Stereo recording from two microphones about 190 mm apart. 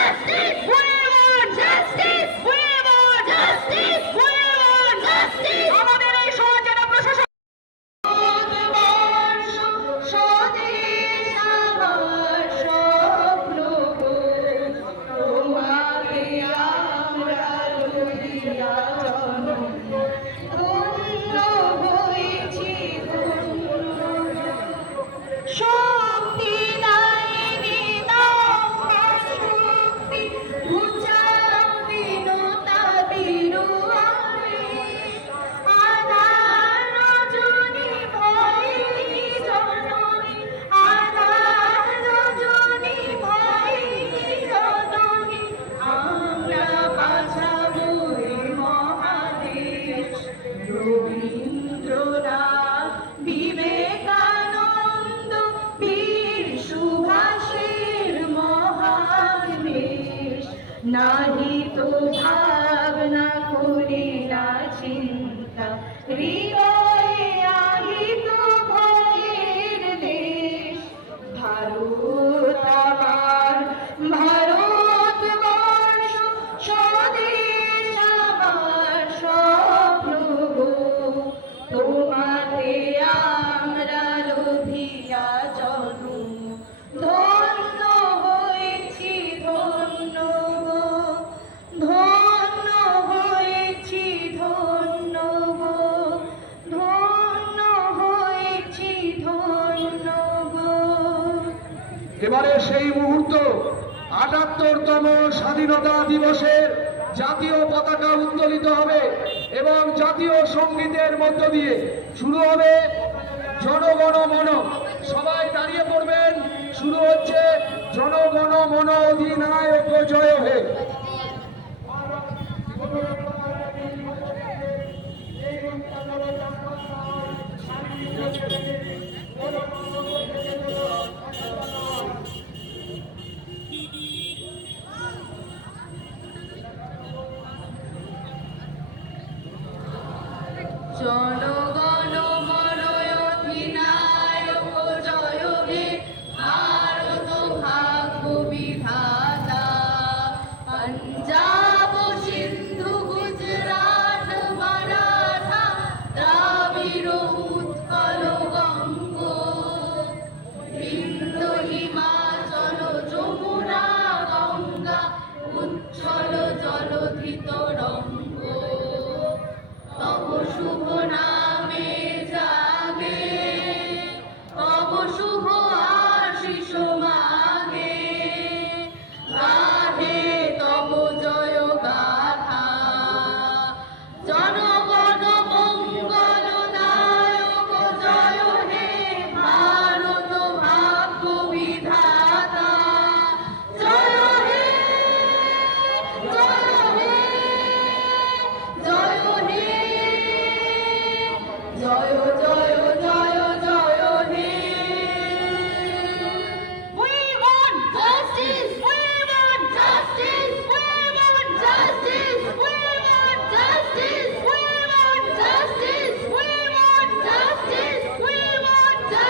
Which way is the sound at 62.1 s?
55° right (ahead or behind).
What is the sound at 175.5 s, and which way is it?
Choir, 70° right (ahead or behind).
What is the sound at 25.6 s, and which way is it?
Female singing, 35° right (ahead or behind).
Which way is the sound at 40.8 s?
65° right (ahead or behind).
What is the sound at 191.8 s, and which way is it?
Child singing, 65° right (ahead or behind).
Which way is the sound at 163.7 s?
60° right (ahead or behind).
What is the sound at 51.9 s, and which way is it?
Singing, 65° right (ahead or behind).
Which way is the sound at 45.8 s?
65° right (ahead or behind).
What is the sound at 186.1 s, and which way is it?
Choir, 70° right (ahead or behind).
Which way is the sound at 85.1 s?
55° right (ahead or behind).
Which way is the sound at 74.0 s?
50° right (ahead or behind).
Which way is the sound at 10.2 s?
60° right (ahead or behind).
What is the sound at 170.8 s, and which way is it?
Choir, 70° right (ahead or behind).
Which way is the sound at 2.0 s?
90° right.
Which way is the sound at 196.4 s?
55° right (ahead or behind).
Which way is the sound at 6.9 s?
75° right (ahead or behind).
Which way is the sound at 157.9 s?
60° right (ahead or behind).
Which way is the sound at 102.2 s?
65° right (ahead or behind).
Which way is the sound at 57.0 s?
60° right (ahead or behind).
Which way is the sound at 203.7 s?
50° right (ahead or behind).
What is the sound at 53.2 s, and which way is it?
Female singing, 60° right (ahead or behind).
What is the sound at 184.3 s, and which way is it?
Singing, 65° right (ahead or behind).